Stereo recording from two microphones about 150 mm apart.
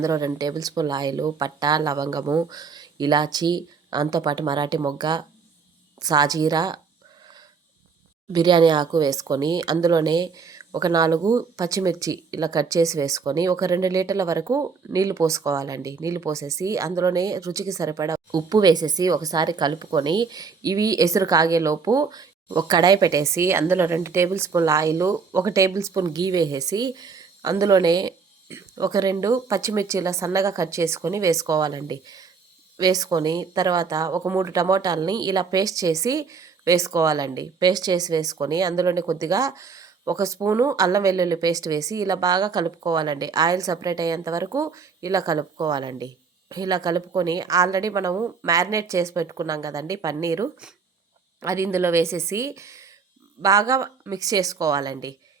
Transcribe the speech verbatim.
అందులో రెండు టేబుల్ స్పూన్ల ఆయిల్, పట్ట, లవంగము, ఇలాచి, దాంతోపాటు మరాఠీ మొగ్గ, సాజీరా, బిర్యానీ ఆకు వేసుకొని అందులోనే ఒక నాలుగు పచ్చిమిర్చి ఇలా కట్ చేసి వేసుకొని ఒక రెండు లీటర్ల వరకు నీళ్లు పోసుకోవాలండి. నీళ్లు పోసేసి అందులోనే రుచికి సరిపడా ఉప్పు వేసేసి ఒకసారి కలుపుకొని ఇవి ఎసురు కాగేలోపు ఒక కడాయి పెట్టేసి అందులో రెండు టేబుల్ స్పూన్ల ఆయిల్, ఒక టేబుల్ స్పూన్ గీ వేసేసి అందులోనే ఒక రెండు పచ్చిమిర్చి ఇలా సన్నగా కట్ చేసుకొని వేసుకోవాలండి. వేసుకొని తర్వాత ఒక మూడు టమోటాలని ఇలా పేస్ట్ చేసి వేసుకోవాలండి. పేస్ట్ చేసి వేసుకొని అందులోనే కొద్దిగా ఒక స్పూను అల్లం వెల్లుల్లి పేస్ట్ వేసి ఇలా బాగా కలుపుకోవాలండి. ఆయిల్ సపరేట్ అయ్యేంత వరకు ఇలా కలుపుకోవాలండి. ఇలా కలుపుకొని ఆల్రెడీ మనము మ్యారినేట్ చేసి పెట్టుకున్నాం కదండి పన్నీరు, అది ఇందులో వేసేసి బాగా మిక్స్ చేసుకోవాలండి.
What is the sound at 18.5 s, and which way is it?
Speech, 25° right (ahead or behind).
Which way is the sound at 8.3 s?
30° right (ahead or behind).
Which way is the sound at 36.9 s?
25° right (ahead or behind).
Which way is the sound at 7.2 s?
30° right (ahead or behind).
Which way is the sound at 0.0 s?
20° right (ahead or behind).